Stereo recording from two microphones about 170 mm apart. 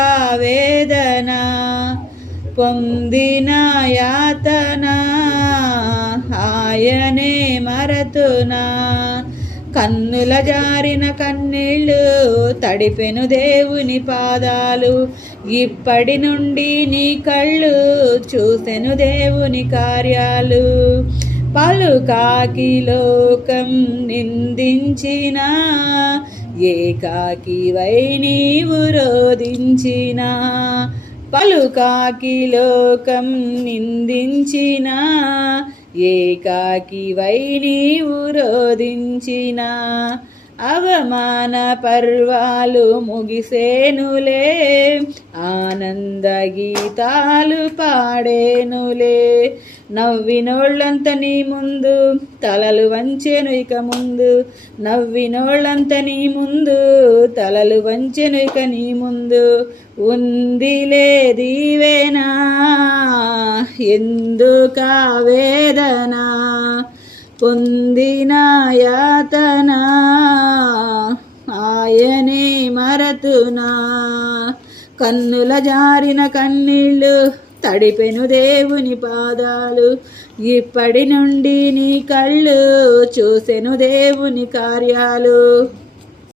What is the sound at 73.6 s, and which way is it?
Music, 55° right (ahead or behind).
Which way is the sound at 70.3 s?
55° right (ahead or behind).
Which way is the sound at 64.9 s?
25° right (ahead or behind).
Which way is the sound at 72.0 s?
20° right (ahead or behind).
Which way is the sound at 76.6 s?
15° right (ahead or behind).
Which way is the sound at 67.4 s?
20° right (ahead or behind).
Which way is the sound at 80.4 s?
15° right (ahead or behind).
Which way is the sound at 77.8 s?
20° right (ahead or behind).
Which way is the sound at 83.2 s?
20° right (ahead or behind).